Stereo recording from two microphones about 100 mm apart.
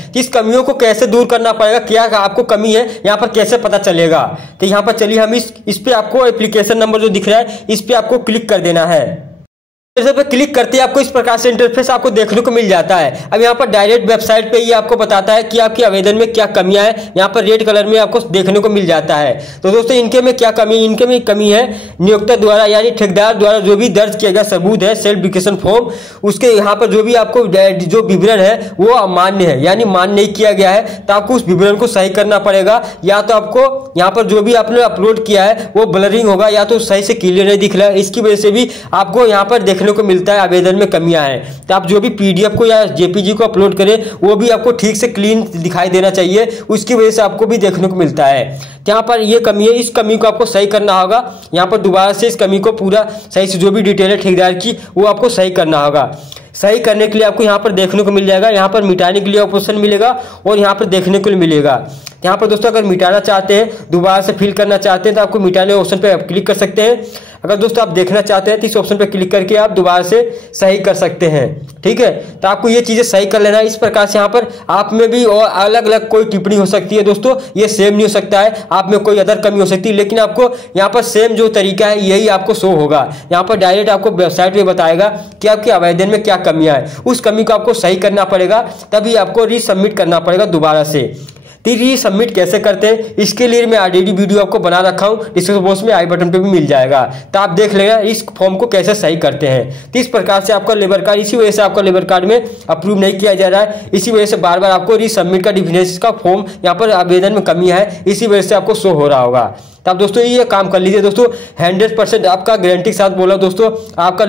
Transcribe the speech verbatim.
कि इस कमियों को कैसे दूर करना पड़ेगा, क्या आपको कमी है यहाँ पर कैसे पता चलेगा। तो यहाँ पर चलिए हम इस इस पे आपको एप्लीकेशन नंबर जो दिख रहा है इस पे आपको क्लिक कर देना है। इस पे क्लिक करते ही आपको इस प्रकार से इंटरफेस आपको देखने को मिल जाता है। अब यहाँ पर डायरेक्ट वेबसाइट पे ये आपको बताता है कि आपके आवेदन में क्या कमियां हैं, यहाँ पर रेड कलर में आपको देखने को मिल जाता है। तो दोस्तों इनके में क्या कमी है, इनके में कमी है नियोक्ता द्वारा यानी ठेकेदार द्वारा जो भी दर्ज किया गया सबूत है सेल्फ डिक्लेरेशन फॉर्म, उसके यहाँ पर जो भी आपको जो विवरण है वो अमान्य है यानी मान नहीं किया गया है। तो आपको उस विवरण को सही करना पड़ेगा, या तो आपको यहाँ पर जो भी आपने अपलोड किया है वो ब्लरिंग होगा या तो सही से क्लियर नहीं दिख रहा है, इसकी वजह से भी आपको यहाँ पर देखने को मिलता है आवेदन में कमियां हैं। तो आप जो भी पीडीएफ को या जेपीजी को अपलोड करें वो भी आपको ठीक से क्लीन दिखाई देना चाहिए, उसकी वजह से आपको भी देखने को मिलता है। यहाँ पर ये कमी है, इस कमी को आपको सही करना होगा। यहाँ पर दोबारा से इस कमी को पूरा सही से जो भी डिटेल है ठेकेदार की वो आपको सही करना होगा। सही करने के लिए आपको यहाँ पर देखने को मिल जाएगा, यहाँ पर मिटाने के लिए ऑप्शन मिलेगा और यहाँ पर देखने को मिलेगा। यहाँ पर दोस्तों अगर मिटाना चाहते हैं, दोबारा से फिल करना चाहते हैं तो आपको मिटाने ऑप्शन पे आप क्लिक कर सकते हैं। अगर दोस्तों आप देखना चाहते हैं तो इस ऑप्शन पे क्लिक करके आप दोबारा से सही कर सकते हैं। ठीक है, तो आपको ये चीज़ें सही कर लेना है। इस प्रकार से यहाँ पर आप में भी और अलग अलग कोई टिप्पणी हो सकती है दोस्तों, ये सेम नहीं हो सकता है, आप में कोई अदर कमी हो सकती है, लेकिन आपको यहाँ पर सेम जो तरीका है यही आपको शो होगा। यहाँ पर डायरेक्ट आपको वेबसाइट पे बताएगा कि आपके आवेदन में क्या कमियाँ है, उस कमी को आपको सही करना पड़ेगा, तभी आपको रीसबमिट करना पड़ेगा दोबारा से। तो री सबमिट कैसे करते हैं इसके लिए मैं ऑलरेडी वीडियो आपको बना रखा हूँ, डिस्क्रिप्शन बॉक्स में आई बटन पे भी मिल जाएगा, तो आप देख लेना इस फॉर्म को कैसे सही करते हैं। तो इस प्रकार से आपका लेबर कार्ड, इसी वजह से आपका लेबर कार्ड में अप्रूव नहीं किया जा रहा है, इसी वजह से बार बार आपको री सबमिट का डिफिनेंस का फॉर्म यहाँ पर आवेदन में कमी है, इसी वजह से आपको शो हो रहा होगा। तो आप दोस्तों ये काम कर लीजिए दोस्तों, हंड्रेड परसेंट आपका गारंटी के साथ बोला दोस्तों, आपका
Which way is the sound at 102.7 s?
15° left (ahead or behind).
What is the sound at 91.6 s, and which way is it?
Speech, 20° left (ahead or behind).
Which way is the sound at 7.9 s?
20° left (ahead or behind).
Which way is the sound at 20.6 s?
10° right (ahead or behind).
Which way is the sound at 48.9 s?
10° right (ahead or behind).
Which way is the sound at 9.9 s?
Centre (ahead or behind).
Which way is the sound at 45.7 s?
Centre (ahead or behind).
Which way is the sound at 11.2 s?
10° left (ahead or behind).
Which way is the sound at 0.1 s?
5° left (ahead or behind).